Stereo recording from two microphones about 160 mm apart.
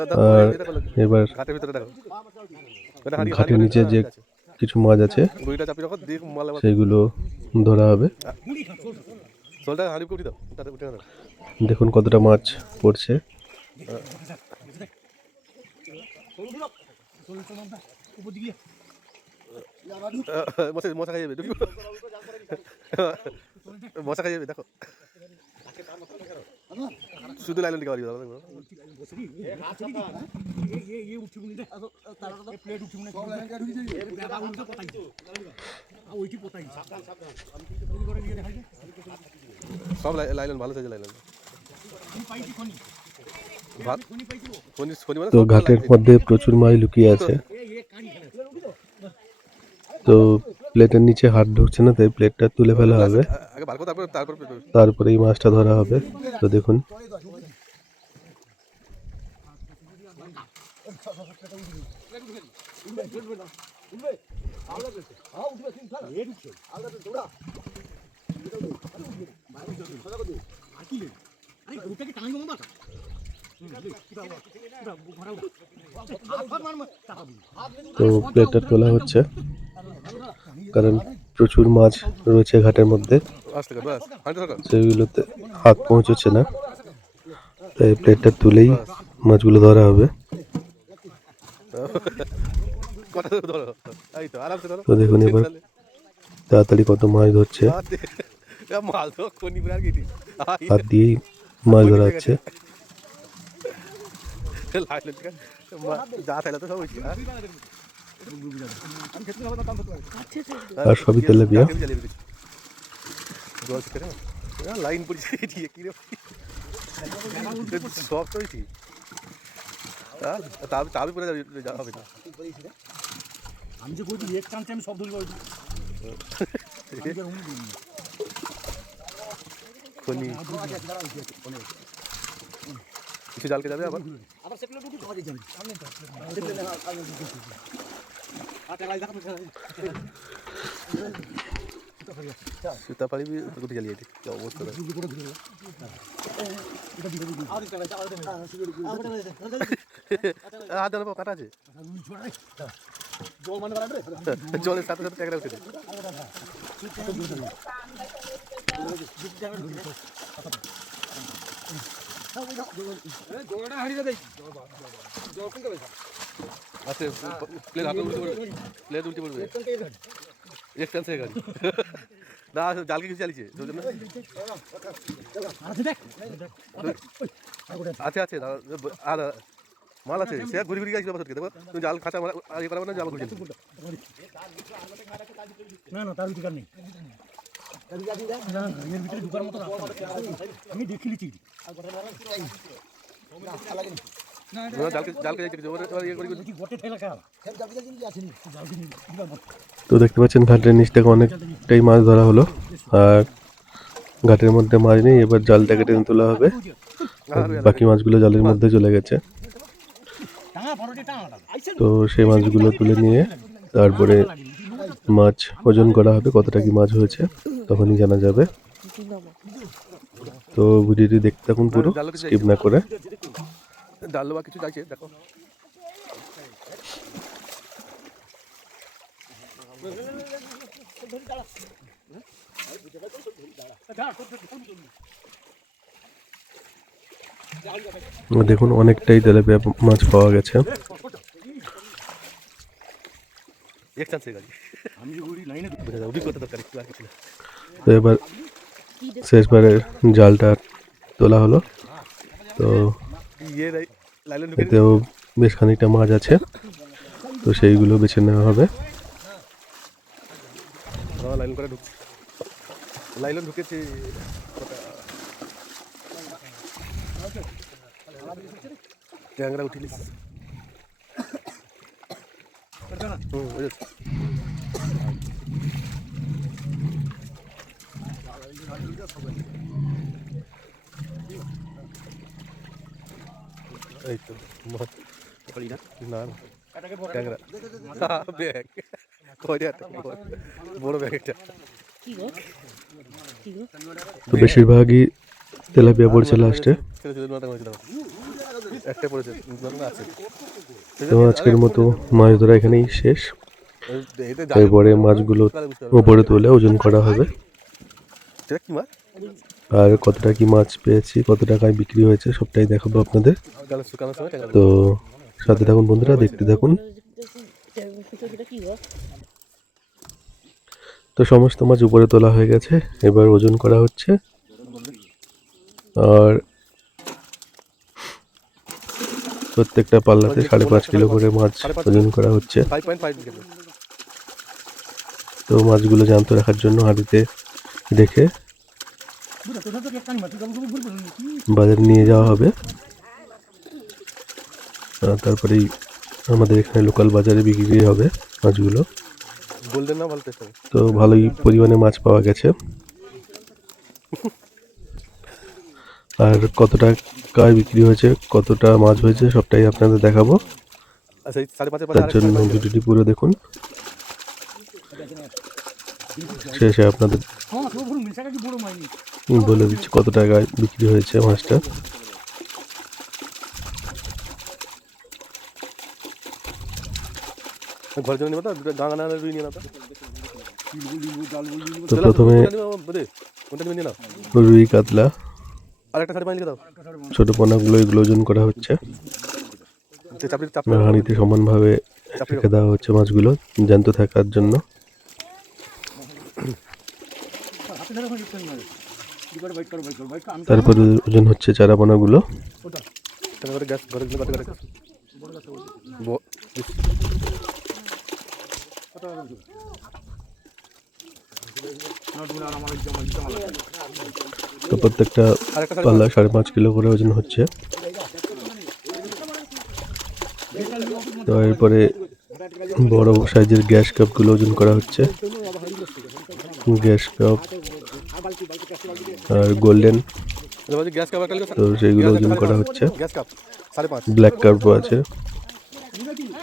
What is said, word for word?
আর এবার ঘাটের নিচে যে কিছু মাছ আছে সেগুলো ধরা হবে। দেখুন কতটা মাছ পড়ছে। মশা খাই যাবে মশা খাই যাবে দেখো শুধু লাইন দিকে পারি সব লাইন ভালো সাইজে লাইন। তো ঘাটের মধ্যে প্রচুর মাছ লুকিয়ে আছে, তো প্লেটের নিচে হাত ঢুকছে না, তাই প্লেটটা তুলে ফেলা হবে, তারপরে এই মাছটা ধরা হবে। তো দেখুন তো প্লেটটা তোলা হচ্ছে কারণ প্রচুর মাছ রয়েছে ঘাটের মধ্যে, সেগুলোতে হাত পৌঁছচ্ছে না, তাই প্লেটটা তুলেই মাছগুলো ধরা হবে। তো দেখুন এবার তাড়াতাড়ি কত মাছ ধরছে, হাত দিয়েই মাছ ধরা হচ্ছে। আর সবই তেলাপিয়া। লাইন পড়ছে শখ তো তাবি পরে হবে না। আমি যে বলছি এক চান্সে আমি সব ধরবো কিছু জালকে যাবে আবার সীতাপাড়ি গুটি জ্বালিয়ে অবস্থা হাত দেবো কাটা আছে জলের সাথে সাথে ট্যাংরা উঠে আচ্ছা প্লেট হাতে উল্টে পড়বে, প্লেট উল্টে পড়বে এক চান্সে গাড়ি না জালকে কিছু চালিয়েছে আছে আছে আর মাল আছে সে ঘুরি ঘুরি গেছিল বছরকে দেখো তুমি জাল খাঁচা ইয়ে করাবো না জাল ঘুরি না না তার ভিতরে নেই এর ভিতরে ঢুকার মতো আমি দেখে নিচ্ছি তো দেখতে পাচ্ছেন ঘাটের নিচ থেকে অনেকটাই মাছ ধরা হলো, আর ঘাটের মধ্যে মাছ নেই। এবার জালটাকে টেনে তোলা হবে, বাকি মাছগুলো জালের মধ্যে চলে গেছে। তো সেই মাছগুলো তুলে নিয়ে তারপরে মাছ ওজন করা হবে, কতটা কি মাছ হয়েছে তখনই জানা যাবে। তো ভিডিওটি দেখতে থাকুন পুরো, স্কিপ না করে। ডাল বা কিছু চাইছে দেখো দেখুন অনেকটাই তেলাপিয়া মাছ পাওয়া গেছে। তো এবার শেষবারের জালটা তোলা হলো, তো এতেও বেশ খানিকটা মাছ আছে, তো সেইগুলো বেছে নেওয়া হবে। ট্যাংরা উঠিলিস এই তো না ট্যাংরা ব্যাগ বড় ব্যাগ এটা। তো বেশিরভাগই তেলাপিয়া পড়ছে লাস্টে। তো আজকের মতো মাছ ধরা এখানেই শেষ। এরপরে মাছগুলো ওপরে তুলে ওজন করা হবে, আর কতটা কি মাছ পেয়েছি, কত টাকায় বিক্রি হয়েছে সবটাই দেখাবো আপনাদের। তো সাথে থাকুন বন্ধুরা, দেখতে থাকুন। তো সমস্ত মাছ উপরে তোলা হয়ে গেছে, এবার ওজন করা হচ্ছে। আর প্রত্যেকটা পাল্লাতে সাড়ে পাঁচ কিলো করে মাছ ওজন করা হচ্ছে। তো মাছগুলো জ্যান্ত রাখার জন্য হাঁড়িতে রেখে বাজারে নিয়ে যাওয়া হবে, তারপরেই আমাদের এখানে লোকাল বাজারে বিক্রি হবে মাছগুলো। তো ভালোই পরিমাণে মাছ পাওয়া গেছে। আর কত টাকায় বিক্রি হয়েছে, কতটা মাছ হয়েছে সবটাই আপনাদের দেখাবো, তার জন্য ভিডিওটি পুরো দেখুন। শেষে আপনাদের বলে দিচ্ছি কত টাকায় বিক্রি হয়েছে মাছটা। তো প্রথমে রুই কাতলা ছোট পোনাগুলো এগুলো ওজন করা হচ্ছে, হাঁড়িতে সমানভাবে রেখে দেওয়া হচ্ছে মাছগুলো জ্যান্ত থাকার জন্য। তারপরে ওজন হচ্ছে চারা পোনাগুলো। তো প্রত্যেকটা পাল্লা সাড়ে পাঁচ কিলো করে ওজন হচ্ছে। তো এরপরে বড় সাইজের গ্যাস কাপগুলো ওজন করা হচ্ছে, গ্যাস কাপ আর গোল্ডেন, তো সেইগুলো ওজন করা হচ্ছে। ব্ল্যাক কাপও আছে।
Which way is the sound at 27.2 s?
5° left (ahead or behind).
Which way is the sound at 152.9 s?
Centre (ahead or behind).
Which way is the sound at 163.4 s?
10° right (ahead or behind).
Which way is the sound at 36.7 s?
55° left (ahead or behind).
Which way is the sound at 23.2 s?
Centre (ahead or behind).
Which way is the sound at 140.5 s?
Centre (ahead or behind).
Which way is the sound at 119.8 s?
5° left (ahead or behind).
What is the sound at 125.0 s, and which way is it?
Speech, centre (ahead or behind).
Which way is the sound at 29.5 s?
50° left (ahead or behind).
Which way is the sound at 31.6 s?
10° left (ahead or behind).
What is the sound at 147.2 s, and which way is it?
Speech, 25° left (ahead or behind).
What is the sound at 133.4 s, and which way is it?
Speech, 10° left (ahead or behind).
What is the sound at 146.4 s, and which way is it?
Speech, centre (ahead or behind).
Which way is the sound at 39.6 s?
Centre (ahead or behind).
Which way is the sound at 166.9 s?
5° left (ahead or behind).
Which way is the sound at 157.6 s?
Centre (ahead or behind).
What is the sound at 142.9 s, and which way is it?
Speech, centre (ahead or behind).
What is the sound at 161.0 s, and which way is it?
Sewing machine, centre (ahead or behind).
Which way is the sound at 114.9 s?
5° left (ahead or behind).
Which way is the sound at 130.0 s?
5° left (ahead or behind).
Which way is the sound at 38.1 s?
Centre (ahead or behind).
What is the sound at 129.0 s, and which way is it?
Water, 5° left (ahead or behind).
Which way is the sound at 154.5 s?
10° left (ahead or behind).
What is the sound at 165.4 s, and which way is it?
Speech, 10° right (ahead or behind).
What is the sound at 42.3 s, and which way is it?
Speech, centre (ahead or behind).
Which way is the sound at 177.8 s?
10° left (ahead or behind).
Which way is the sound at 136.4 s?
Centre (ahead or behind).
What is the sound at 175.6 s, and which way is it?
Speech, 15° left (ahead or behind).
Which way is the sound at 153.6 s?
20° left (ahead or behind).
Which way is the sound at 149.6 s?
5° left (ahead or behind).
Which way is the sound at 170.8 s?
10° left (ahead or behind).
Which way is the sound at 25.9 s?
55° left (ahead or behind).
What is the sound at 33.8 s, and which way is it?
Speech, centre (ahead or behind).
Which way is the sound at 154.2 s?
Centre (ahead or behind).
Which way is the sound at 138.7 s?
40° left (ahead or behind).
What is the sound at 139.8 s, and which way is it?
Speech, centre (ahead or behind).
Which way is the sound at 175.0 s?
Centre (ahead or behind).